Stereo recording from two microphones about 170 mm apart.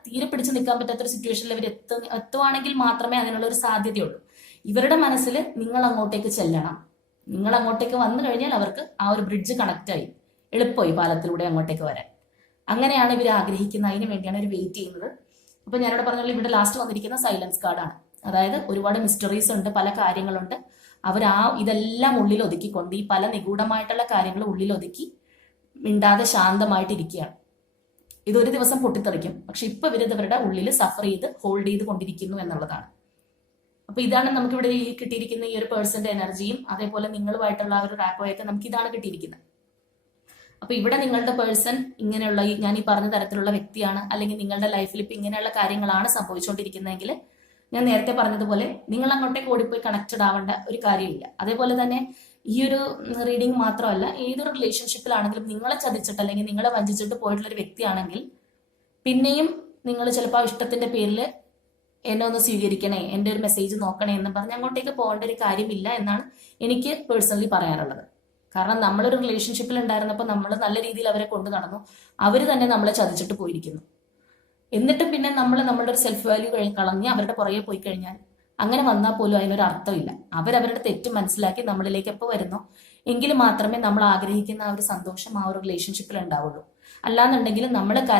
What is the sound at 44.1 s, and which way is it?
A woman's voice, 35° left (ahead or behind).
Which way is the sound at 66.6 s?
35° left (ahead or behind).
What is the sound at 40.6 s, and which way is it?
A woman's voice, 30° left (ahead or behind).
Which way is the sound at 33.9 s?
35° left (ahead or behind).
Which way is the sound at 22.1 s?
35° left (ahead or behind).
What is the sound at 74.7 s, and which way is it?
A woman's voice, 35° left (ahead or behind).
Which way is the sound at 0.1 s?
35° left (ahead or behind).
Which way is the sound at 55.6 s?
35° left (ahead or behind).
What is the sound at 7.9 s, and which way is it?
A woman's voice, 35° left (ahead or behind).